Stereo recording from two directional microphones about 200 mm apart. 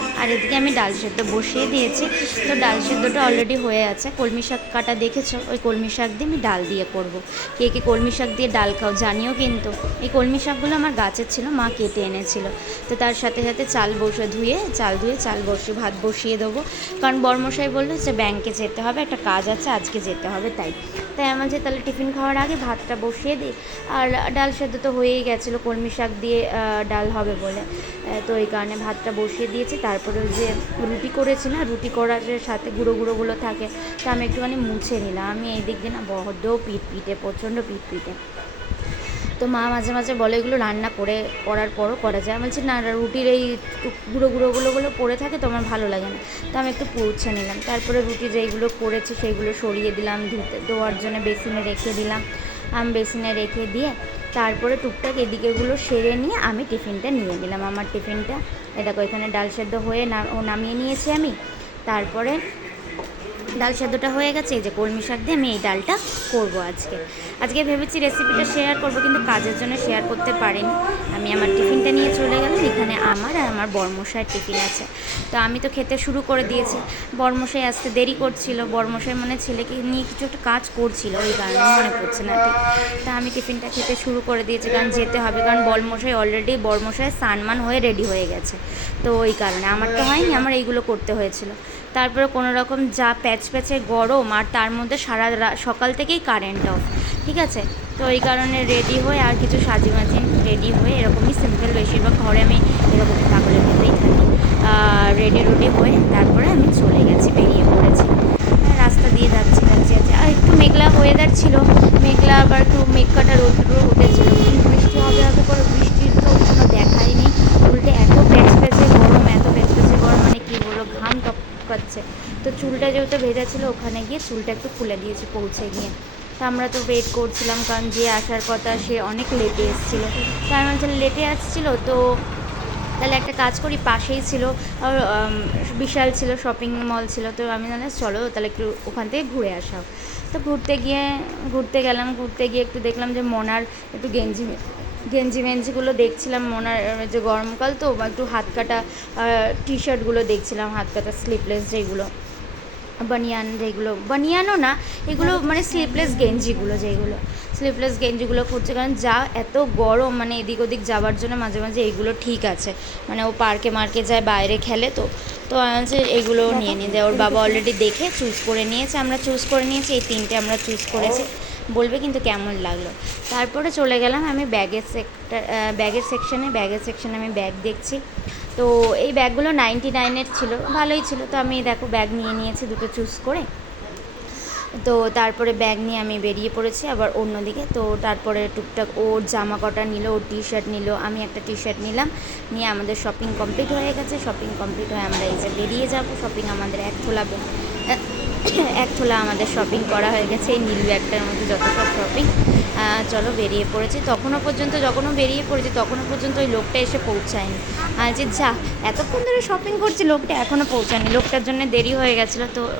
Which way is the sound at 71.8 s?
10° right (ahead or behind).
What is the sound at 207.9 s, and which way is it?
Speech, centre (ahead or behind).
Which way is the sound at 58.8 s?
10° right (ahead or behind).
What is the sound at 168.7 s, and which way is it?
A woman's voice, centre (ahead or behind).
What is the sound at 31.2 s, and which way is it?
A woman's voice, centre (ahead or behind).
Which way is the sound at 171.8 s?
5° right (ahead or behind).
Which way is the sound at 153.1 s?
5° right (ahead or behind).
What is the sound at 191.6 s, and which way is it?
Speech, 10° right (ahead or behind).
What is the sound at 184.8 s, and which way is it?
A woman's voice, 10° right (ahead or behind).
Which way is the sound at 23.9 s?
Centre (ahead or behind).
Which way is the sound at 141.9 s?
10° right (ahead or behind).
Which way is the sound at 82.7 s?
5° right (ahead or behind).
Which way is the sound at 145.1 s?
15° right (ahead or behind).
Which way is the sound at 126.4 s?
5° right (ahead or behind).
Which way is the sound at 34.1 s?
10° right (ahead or behind).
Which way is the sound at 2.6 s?
5° right (ahead or behind).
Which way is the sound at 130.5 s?
5° right (ahead or behind).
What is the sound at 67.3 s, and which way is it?
Speech, 5° right (ahead or behind).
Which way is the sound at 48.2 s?
5° right (ahead or behind).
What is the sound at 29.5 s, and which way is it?
A woman's voice, 10° right (ahead or behind).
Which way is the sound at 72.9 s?
5° right (ahead or behind).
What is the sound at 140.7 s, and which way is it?
A woman's voice, 5° right (ahead or behind).